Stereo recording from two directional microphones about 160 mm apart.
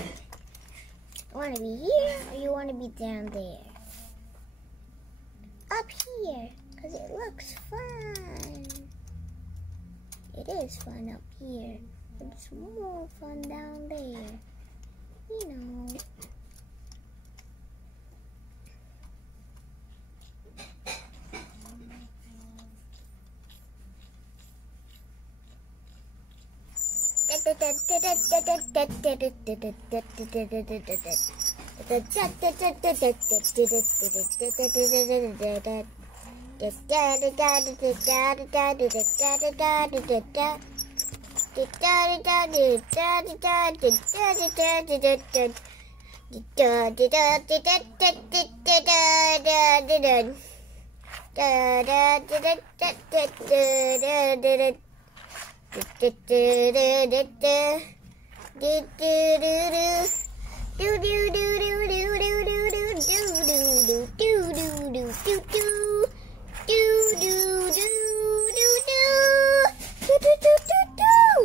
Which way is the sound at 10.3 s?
5° left (ahead or behind).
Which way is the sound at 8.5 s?
25° left (ahead or behind).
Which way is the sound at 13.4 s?
10° left (ahead or behind).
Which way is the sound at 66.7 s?
20° right (ahead or behind).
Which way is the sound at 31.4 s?
55° right (ahead or behind).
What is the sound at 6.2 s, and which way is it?
A child's voice, 5° left (ahead or behind).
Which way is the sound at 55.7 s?
20° right (ahead or behind).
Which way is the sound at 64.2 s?
25° right (ahead or behind).